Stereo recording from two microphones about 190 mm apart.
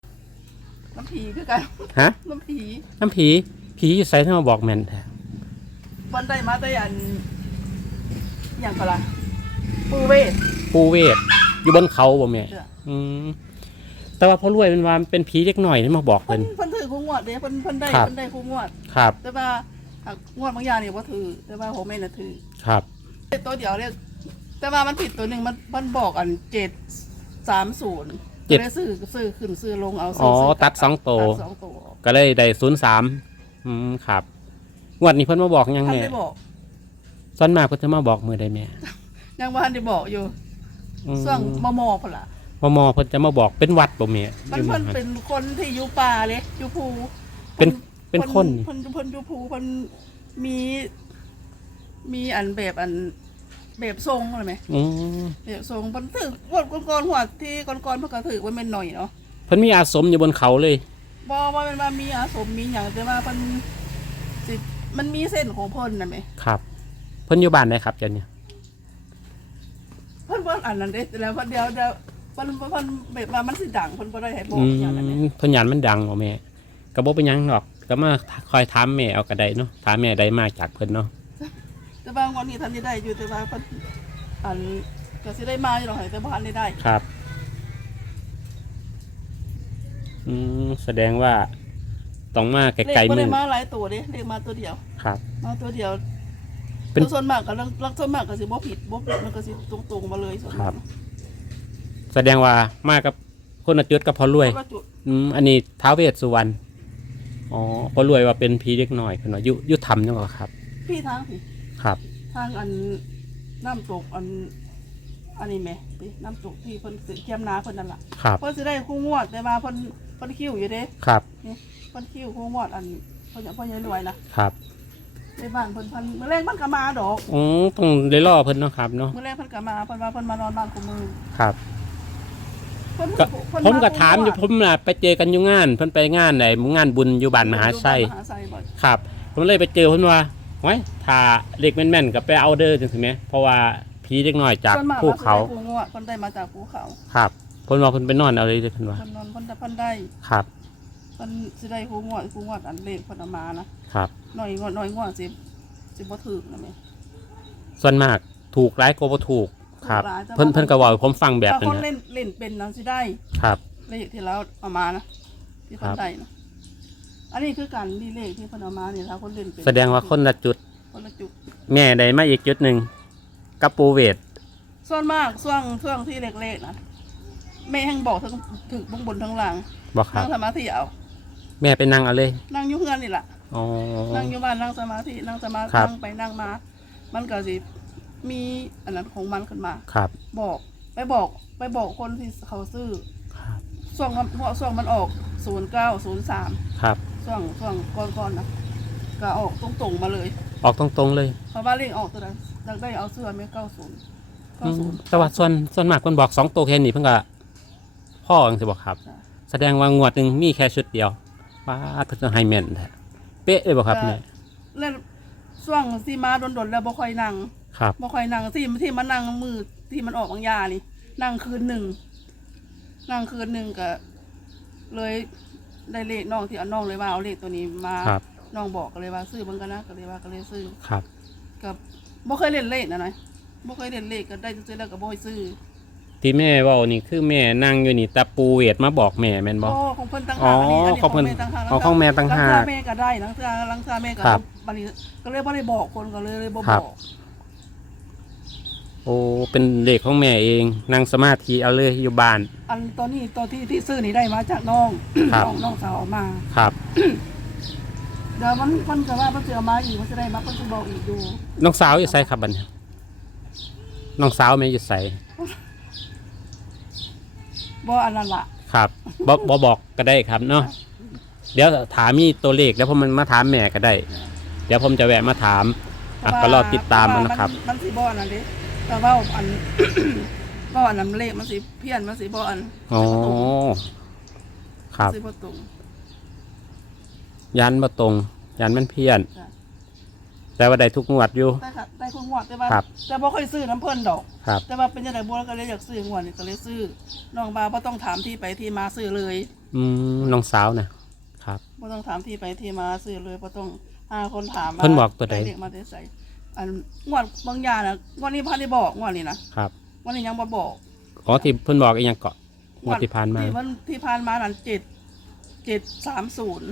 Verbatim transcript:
น้ำผีคือกันฮะน้ำผีน้ำผีผีอยู่ไสที่มาบอกแม่นแท้วันได้มาได้อันอย่างไรปูเวทปูเวทอยู่บนเขาบ่แม่อืมแต่ว่าพ่อรวยเป็นว่าเป็นผีเล็กหน่อยนี่มาบอกเพิ่นเพิ่นถือคู่งวดเด้เพิ่นเพิ่นได้เพิ่นได้คู่งวดครับแต่ว่างวดบางอย่างนี่บ่ถือแต่ว่าผมไม่น่ะถือครับตัวเดียวเนี่ยแต่ว่ามันผิดตัวนึงมันมันบอกอันเจ็ดสามศูนย์ก็เลยซื้อซื้อขึ้นซื้อลงเอาอ๋อตัดสองตัวก็เลยได้ศูนย์สามอืมครับงวดนี้เพิ่นมาบอกยังแม่ส่วนมากเพิ่นจะมาบอกมื้อใดแม่ยังบ่ทันได้บอกอยู่ช่วงมอมอพุ่นล่ะมอมอเพิ่นจะมาบอกเป็นวัดบ่แม่มันเพิ่นเป็นคนที่อยู่ป่าเลยอยู่ภูเป็นเป็นคนเพิ่นเพิ่นอยู่ภูเพิ่นมีมีอันแบบอันแบบทรงอะไรไหมอืมแบบทรงเพิ่นถือก้อนก้อนหัวที่ก้อนก้อนเพิ่นก็ถือว่าเป็นหน่อยเนาะเพิ่นมีอาสมอยู่บนเขาเลยบ่ว่าเป็นว่ามีอาสมมีหยังแต่ว่าเพิ่นสิมันมีเส้นของเพิ่นน่ะแม่ครับเพิ่นอยู่บ้านไหนครับจันเนี่ยเพิ่นบ่อันนั้นเด้แล้วเดี๋ยวเดี๋ยวเพิ่นเพิ่นแบบว่ามันสิดังเพิ่นบ่ได้ให้บอกอย่างนั้นเพิ่นยันมันดังบ่แม่ก็บ่เป็นหยังหรอกก็มาคอยถามแม่เอาก็ได้เนาะถามแม่ได้มาจากเพิ่นเนาะแต่บางวันนี้ท่านได้อยู่แต่ว่าเพิ่นอันก็สิได้มาอยู่หรอกแต่บ่ทันได้ได้ครับอืมแสดงว่าต้องมาไกลๆมื้อบ่ได้มาหลายตัวเด้เรียกมาตัวเดียวครับมาตัวเดียวเป็นส่วนมากก็ลักส่วนมากก็สิบ่ผิดบ่ผิดมันก็สิตรงๆมาเลยส่วนครับแสดงว่ามากับคนจุดกับพ่อรวยอืมอันนี้ท้าวเวสสุวรรณอ๋อพ่อรวยว่าเป็นผีเล็กน้อยเพิ่นว่าอยู่อยู่ถ้ำจังบ่ครับพี่ทางพี่ครับทางอันน้ำตกอันอันนี้แม่น้ำตกที่เพิ่นสิเทียมนาเพิ่นนั่นล่ะครับเพิ่นสิได้คู่งวดได้มาเพิ่นเพิ่นคิวอยู่เด้ครับนี่เพิ่นคิวคู่งวดอันเพิ่นจะพ่อใหญ่รวยนะครับในบ้านเพิ่นเพิ่นมื้อแรกเพิ่นก็มาดอกอ๋อต้องได้รอเพิ่นเนาะครับเนาะมื้อแรกเพิ่นก็มาเพิ่นว่าเพิ่นมานอนบ้านคู่มือครับผมก็ถามอยู่ผมน่ะไปเจอกันอยู่งานเพิ่นไปงานไหนงานบุญอยู่บ้านมหาไซครับผมเลยไปเจอเพิ่นว่าโอ้ยถ้าเล็กแม่นๆก็ไปเอาเด้อจังซี่แหมเพราะว่าผีเล็กน้อยจากภูเขาเพิ่นได้มาจากภูเขาครับเพิ่นว่าเพิ่นไปนอนเอาเลยเพิ่นว่าเพิ่นนอนเพิ่นเพิ่นได้ครับเพิ่นสิได้คู่งวดคู่งวดอันเล็กเพิ่นเอามานะครับน้อยงวดน้อยงวดสิสิบ่ถูกนะแม่ส่วนมากถูกหลายกว่าบ่ถูกครับเพิ่นเพิ่นก็เว้าให้ผมฟังแบบนั้นคนเล่นเล่นเป็นนั้นสิได้ครับเลขที่เราเอามานะที่เพิ่นได้นะอันนี้คือการดีเลขที่เพิ่นเอามาเนี่ยถ้าคนเล่นเป็นแสดงว่าคนละจุดคนละจุดแม่ได้มาอีกจุดนึงกับปูเวท ส่วนมากช่วงช่วงที่เล็กๆนะแม่แห่งบอกทั้งถึงบนบนทั้งหลังบอกครับนั่งสมาธิเอาแม่ไปนั่งเอาเลยนั่งยุ่งเงินนี่แหละนั่งอยู่บ้านนั่งสมาธินั่งสมาธินั่งไปนั่งมามันก็สิมีอันนั้นของมันขึ้นมาครับบอกไปบอกไปบอกคนที่เขาซื้อครับช่วงเพราะช่วงมันออกศูนย์เก้าศูนย์สามครับช่วงช่วงก่อนๆนะก็ออกตรงๆมาเลยออกตรงๆเลยเพราะว่าเลขออกตัวนั้นดังได้เอาเสื้อไม่เก้าศูนย์เก้าศูนย์แต่ว่าส่วนส่วนมากคนบอกสองตัวแค่นี้เพิ่งก็พ่อเองจะบอกครับแสดงว่างวดหนึ่งมีแค่ชุดเดียวป้าก็จะให้แม่นแท้เป๊ะเลยบอกครับเนี่ยเล่นช่วงที่มาโดนๆแล้วบ่ค่อยนั่งครับบ่ค่อยนั่งที่ที่มันนั่งมือที่มันออกบางยานี่นั่งคืนหนึ่งนั่งคืนหนึ่งก็เลยได้เลขน้องที่เอาน้องเลยว่าเอาเลขตัวนี้มาน้องบอกก็เลยว่าซื้อมันก็นะก็เลยว่าก็เลยซื้อครับกับบ่เคยเล่นเลขนะหน่อยบ่เคยเล่นเลขก็ได้ซื้อแล้วก็บ่ให้ซื้อที่แม่ว่านี่คือแม่นั่งอยู่นี่ตะปูเวทมาบอกแม่แม่นบ่อ๋อของเพิ่นต่างหากนี่อันนี้ของแม่ต่างหากอ๋อของแม่ต่างหากลังซาแม่ก็ได้ลังซาลังซาแม่ก็บัดนี้ก็เลยบ่ได้บอกคนก็เลยบ่บอกโอ้เป็นเลขของแม่เองนั่งสมาธิเอาเลยอยู่บ้านอันตอนนี้ตอนที่ที่ซื้อนี่ได้มาจากน้องน้องน้องสาวมาครับเดี๋ยวมันมันจะว่ามันจะเอามาอีกมันจะได้มามันจะบอกอีกดูน้องสาวอยู่ไสครับบัดนี้น้องสาวแม่อยู่ไสบ่อันนั้นละครับบ่บ่บอกก็ได้ครับเนาะเดี๋ยวถามมีตัวเลขแล้วผมมันมาถามแม่ก็ได้เดี๋ยวผมจะแวะมาถามอ่ะก็รอติดตามมันนะครับมันสิบ่อันนั้นดิแต่ว่าอันบ่อันนั้นเลขมันสิเพี้ยนมันสิบ่อันอ๋อครับสิบ่ตรงยันบ่ตรงยันมันเพี้ยนแต่ว่าได้ทุกงวดอยู่ได้ค่ะได้ทุกงวดแต่ว่าแต่บ่ค่อยซื้อน้ำเพิ่นดอกแต่ว่าเป็นยังไงบัวก็เลยอยากซื้องวดนี่ก็เลยซื้อน้องบาบ่ต้องถามที่ไปที่มาซื้อเลยอืมน้องสาวนะครับบ่ต้องถามที่ไปที่มาซื้อเลยบ่ต้องหาคนถามเพิ่นบอกตัวใดเด็กมาได้ใส่อันงวดบางอย่างน่ะงวดนี้พันได้บอกงวดนี้นะครับงวดนี้ยังบ่บอกอ๋อที่เพิ่นบอกอีหยังเกาะงวดที่ผ่านมาที่มันที่ผ่านมานั่นเจ็ด เจ็ดสามศูนย์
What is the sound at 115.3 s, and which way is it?
Speech, 5° left (ahead or behind).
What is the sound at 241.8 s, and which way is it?
Speech, 20° left (ahead or behind).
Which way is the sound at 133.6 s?
35° left (ahead or behind).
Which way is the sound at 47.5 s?
30° left (ahead or behind).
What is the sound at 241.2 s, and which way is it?
Speech, centre (ahead or behind).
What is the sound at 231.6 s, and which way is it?
Speech, 5° left (ahead or behind).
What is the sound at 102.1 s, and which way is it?
Speech, 25° left (ahead or behind).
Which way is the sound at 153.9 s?
25° left (ahead or behind).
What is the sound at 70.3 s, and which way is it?
Speech, 10° left (ahead or behind).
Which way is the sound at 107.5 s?
35° left (ahead or behind).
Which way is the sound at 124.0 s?
30° left (ahead or behind).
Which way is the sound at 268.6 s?
25° left (ahead or behind).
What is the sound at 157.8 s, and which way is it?
Speech, 25° left (ahead or behind).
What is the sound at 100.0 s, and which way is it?
Speech, centre (ahead or behind).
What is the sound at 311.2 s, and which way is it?
Speech, 30° left (ahead or behind).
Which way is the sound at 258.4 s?
5° left (ahead or behind).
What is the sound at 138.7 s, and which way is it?
Speech, 35° left (ahead or behind).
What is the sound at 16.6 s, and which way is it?
Speech, 15° left (ahead or behind).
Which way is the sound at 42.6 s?
30° left (ahead or behind).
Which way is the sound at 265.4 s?
10° left (ahead or behind).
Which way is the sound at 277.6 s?
Centre (ahead or behind).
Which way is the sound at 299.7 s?
25° left (ahead or behind).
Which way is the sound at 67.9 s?
20° left (ahead or behind).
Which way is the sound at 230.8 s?
25° left (ahead or behind).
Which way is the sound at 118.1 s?
25° left (ahead or behind).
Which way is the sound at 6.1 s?
5° left (ahead or behind).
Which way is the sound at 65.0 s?
10° left (ahead or behind).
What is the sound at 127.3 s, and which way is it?
Speech, 35° left (ahead or behind).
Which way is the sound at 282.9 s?
25° left (ahead or behind).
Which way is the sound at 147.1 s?
20° left (ahead or behind).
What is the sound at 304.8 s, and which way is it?
Speech, 30° left (ahead or behind).